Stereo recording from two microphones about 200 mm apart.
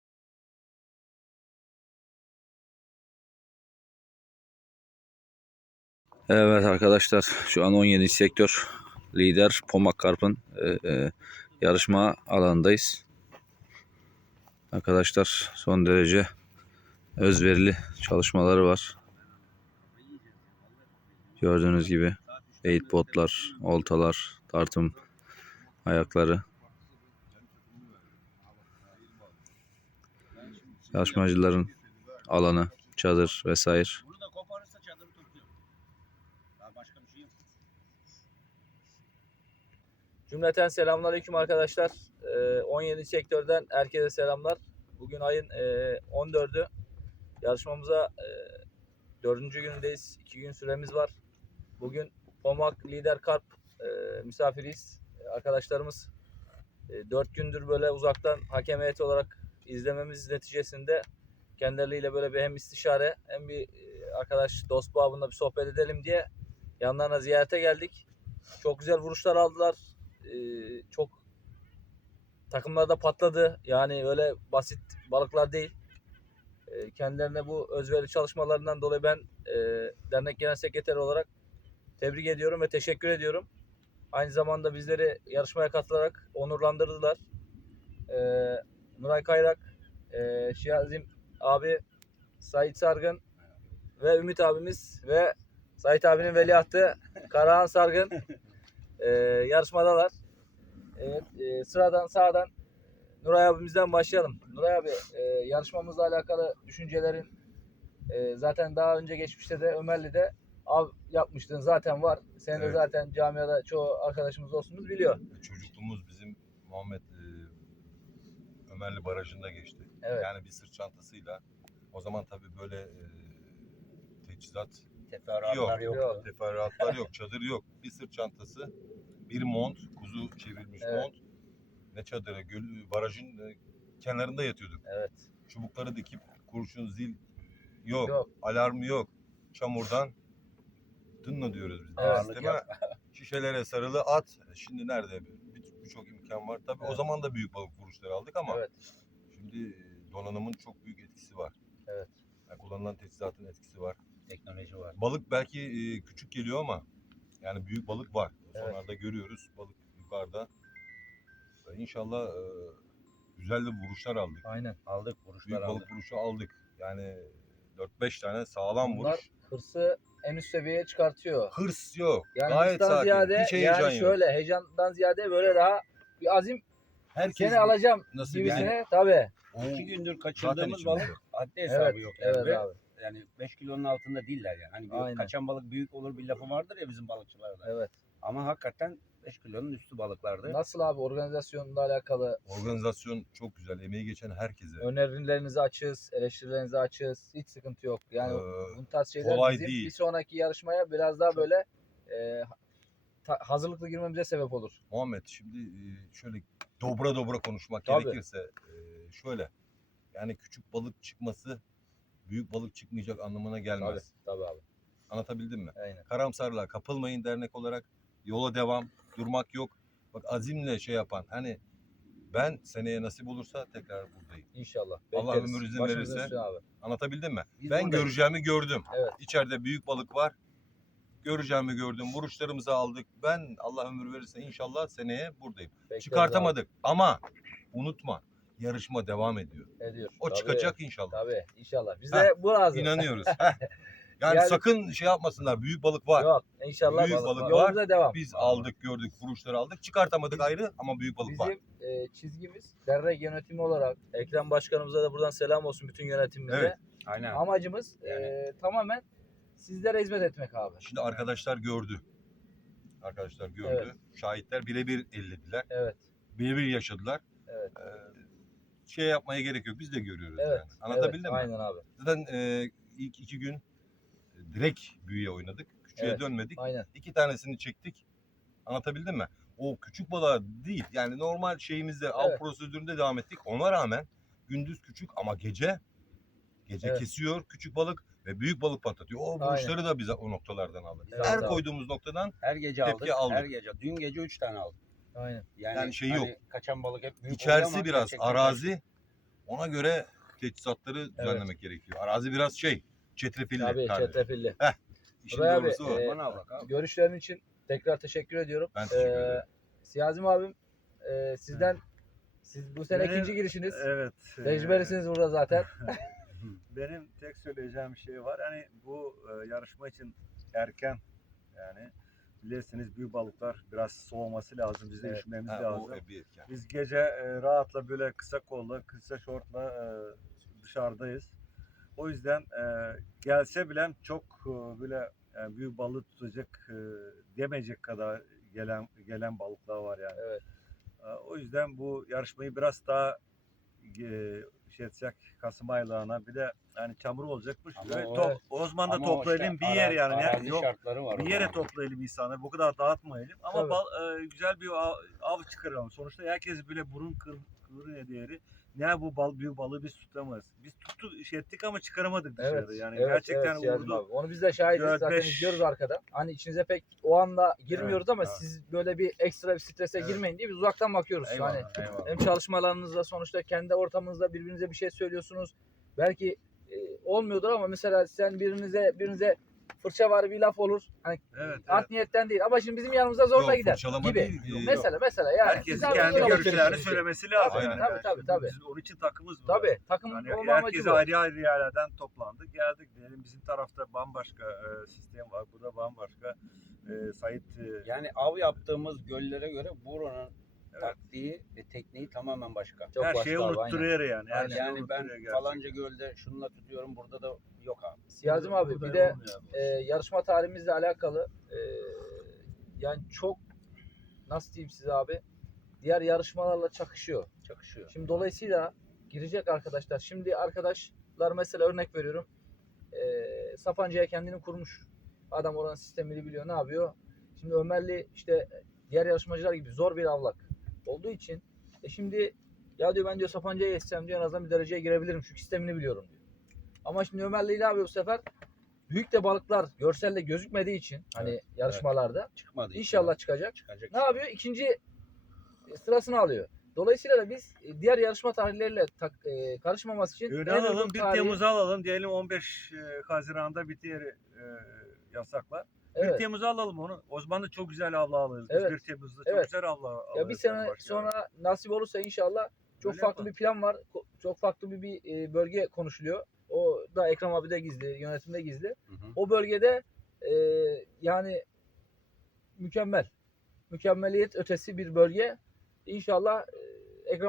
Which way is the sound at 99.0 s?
15° left (ahead or behind).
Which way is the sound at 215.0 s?
Centre (ahead or behind).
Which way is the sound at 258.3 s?
15° left (ahead or behind).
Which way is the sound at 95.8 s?
15° left (ahead or behind).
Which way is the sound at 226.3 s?
10° left (ahead or behind).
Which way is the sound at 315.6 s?
10° right (ahead or behind).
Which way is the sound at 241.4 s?
15° left (ahead or behind).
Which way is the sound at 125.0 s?
15° right (ahead or behind).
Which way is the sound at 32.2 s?
Centre (ahead or behind).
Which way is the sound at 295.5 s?
15° right (ahead or behind).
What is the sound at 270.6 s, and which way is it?
Speech, centre (ahead or behind).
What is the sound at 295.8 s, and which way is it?
Speech, centre (ahead or behind).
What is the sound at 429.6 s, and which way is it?
Speech, 10° left (ahead or behind).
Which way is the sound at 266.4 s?
Centre (ahead or behind).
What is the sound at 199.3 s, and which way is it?
Speech, centre (ahead or behind).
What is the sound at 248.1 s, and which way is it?
Speech, centre (ahead or behind).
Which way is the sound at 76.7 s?
15° left (ahead or behind).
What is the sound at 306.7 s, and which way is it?
Speech, 15° left (ahead or behind).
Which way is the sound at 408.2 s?
10° left (ahead or behind).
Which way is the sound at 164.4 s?
15° left (ahead or behind).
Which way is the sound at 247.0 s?
Centre (ahead or behind).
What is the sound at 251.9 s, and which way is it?
Speech, 10° left (ahead or behind).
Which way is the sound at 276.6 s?
15° left (ahead or behind).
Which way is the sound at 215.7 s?
15° left (ahead or behind).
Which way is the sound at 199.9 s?
10° left (ahead or behind).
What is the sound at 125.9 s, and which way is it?
Speech, 15° left (ahead or behind).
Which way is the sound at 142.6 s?
15° right (ahead or behind).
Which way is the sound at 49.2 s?
15° left (ahead or behind).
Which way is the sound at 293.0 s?
Centre (ahead or behind).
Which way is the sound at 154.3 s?
15° right (ahead or behind).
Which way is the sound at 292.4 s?
15° right (ahead or behind).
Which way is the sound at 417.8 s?
10° left (ahead or behind).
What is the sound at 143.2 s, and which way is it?
Speech, centre (ahead or behind).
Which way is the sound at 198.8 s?
10° left (ahead or behind).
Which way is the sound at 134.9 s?
10° left (ahead or behind).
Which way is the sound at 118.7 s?
Centre (ahead or behind).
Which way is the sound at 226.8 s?
Centre (ahead or behind).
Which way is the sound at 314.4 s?
15° left (ahead or behind).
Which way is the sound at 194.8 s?
15° left (ahead or behind).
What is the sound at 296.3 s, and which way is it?
Speech, 15° right (ahead or behind).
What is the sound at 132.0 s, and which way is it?
Speech, centre (ahead or behind).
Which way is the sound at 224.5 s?
15° left (ahead or behind).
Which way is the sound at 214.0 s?
15° left (ahead or behind).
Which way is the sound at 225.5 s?
Centre (ahead or behind).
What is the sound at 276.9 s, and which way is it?
Speech, centre (ahead or behind).